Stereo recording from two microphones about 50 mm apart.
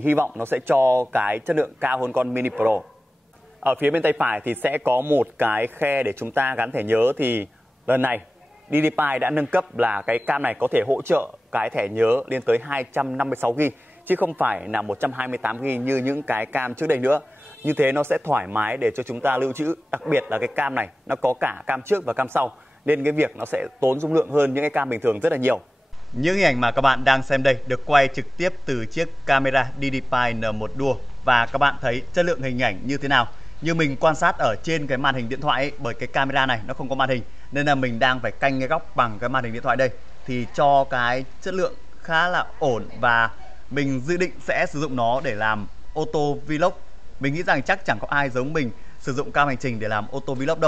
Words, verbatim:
Hy vọng nó sẽ cho cái chất lượng cao hơn con Mini Pro. Ở phía bên tay phải thì sẽ có một cái khe để chúng ta gắn thẻ nhớ. Thì lần này đê đê Pi đã nâng cấp là cái cam này có thể hỗ trợ cái thẻ nhớ lên tới hai trăm năm mươi sáu gi ga bai chứ không phải là một trăm hai mươi tám gi ga bai như những cái cam trước đây nữa. Như thế nó sẽ thoải mái để cho chúng ta lưu trữ. Đặc biệt là cái cam này nó có cả cam trước và cam sau, nên cái việc nó sẽ tốn dung lượng hơn những cái cam bình thường rất là nhiều. Những hình ảnh mà các bạn đang xem đây được quay trực tiếp từ chiếc camera đê đê Pi N một Duo, và các bạn thấy chất lượng hình ảnh như thế nào. Như mình quan sát ở trên cái màn hình điện thoại ấy, bởi cái camera này nó không có màn hình nên là mình đang phải canh cái góc bằng cái màn hình điện thoại đây, thì cho cái chất lượng khá là ổn, và mình dự định sẽ sử dụng nó để làm auto vlog. Mình nghĩ rằng chắc chẳng có ai giống mình sử dụng cam hành trình để làm auto vlog đâu.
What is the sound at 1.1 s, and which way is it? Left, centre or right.
A man's voice, right.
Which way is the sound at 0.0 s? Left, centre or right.
Right.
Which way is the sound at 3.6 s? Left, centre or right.
Right.